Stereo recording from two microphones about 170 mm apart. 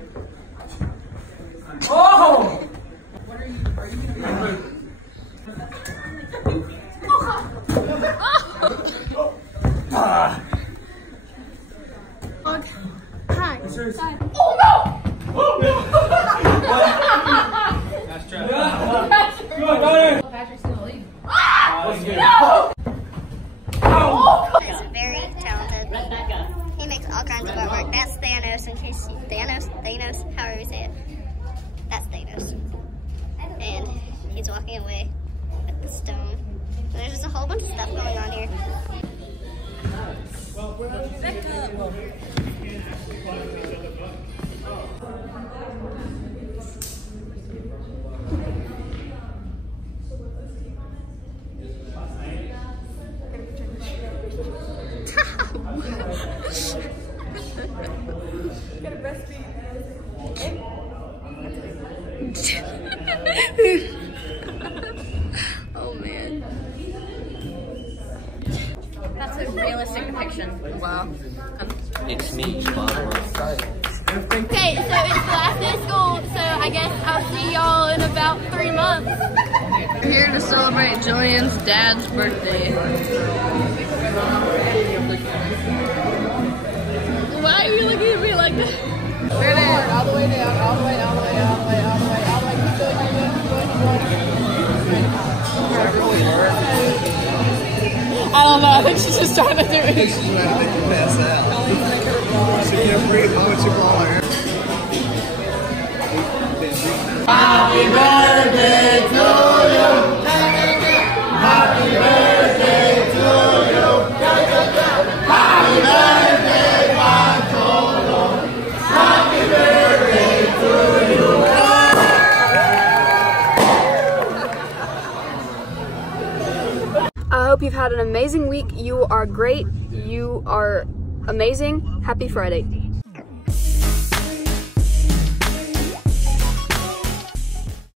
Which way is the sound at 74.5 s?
5° right (ahead or behind).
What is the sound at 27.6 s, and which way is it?
A woman's voice, 15° right (ahead or behind).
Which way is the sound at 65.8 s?
15° right (ahead or behind).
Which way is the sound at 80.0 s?
20° right (ahead or behind).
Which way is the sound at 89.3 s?
20° right (ahead or behind).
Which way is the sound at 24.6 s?
10° right (ahead or behind).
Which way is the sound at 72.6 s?
10° left (ahead or behind).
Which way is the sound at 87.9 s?
25° right (ahead or behind).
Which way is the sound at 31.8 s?
5° right (ahead or behind).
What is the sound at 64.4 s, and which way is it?
Chatter, 10° right (ahead or behind).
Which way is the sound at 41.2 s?
40° left (ahead or behind).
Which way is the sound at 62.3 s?
5° right (ahead or behind).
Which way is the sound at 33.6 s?
10° right (ahead or behind).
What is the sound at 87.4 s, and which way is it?
Chatter, 25° right (ahead or behind).